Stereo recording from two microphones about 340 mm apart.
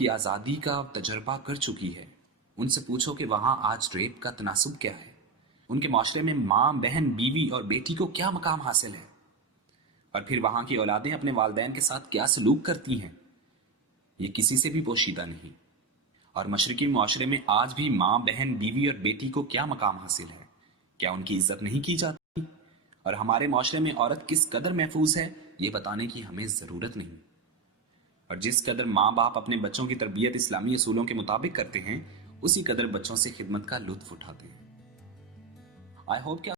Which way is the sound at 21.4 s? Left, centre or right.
Centre.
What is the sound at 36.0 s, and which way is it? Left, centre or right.
Speech, centre.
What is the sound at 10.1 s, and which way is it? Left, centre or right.
A man's voice, centre.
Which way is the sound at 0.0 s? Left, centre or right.
Centre.